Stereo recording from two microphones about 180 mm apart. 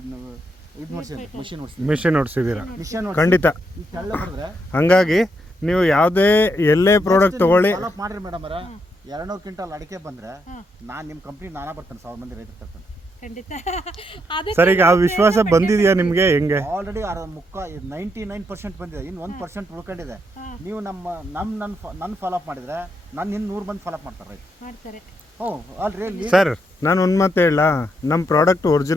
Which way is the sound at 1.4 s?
25° right (ahead or behind).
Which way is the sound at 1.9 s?
5° right (ahead or behind).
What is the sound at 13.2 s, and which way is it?
Speech, 45° left (ahead or behind).